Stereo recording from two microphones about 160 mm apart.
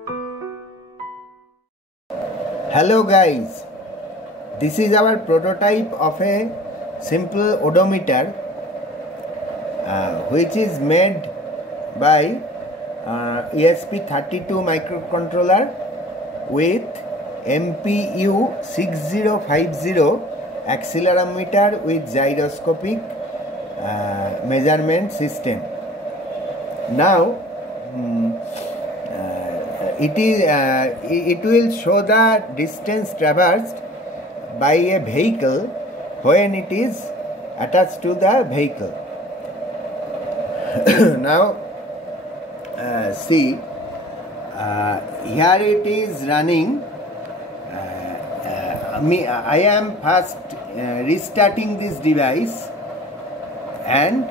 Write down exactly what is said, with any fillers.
Hello guys, this is our prototype of a simple odometer uh, which is made by uh, E S P thirty-two microcontroller with M P U six zero five zero accelerometer with gyroscopic uh, measurement system. Now um, uh, it is uh, it will show the distance traversed by a vehicle when it is attached to the vehicle. Now uh, see, uh, here it is running. uh, uh, me, I am first uh, restarting this device and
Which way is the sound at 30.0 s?
50° left (ahead or behind).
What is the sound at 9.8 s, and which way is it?
A man's voice, 45° left (ahead or behind).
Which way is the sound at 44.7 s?
35° left (ahead or behind).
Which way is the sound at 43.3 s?
30° left (ahead or behind).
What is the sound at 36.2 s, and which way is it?
A woman's voice, 50° left (ahead or behind).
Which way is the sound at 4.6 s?
45° left (ahead or behind).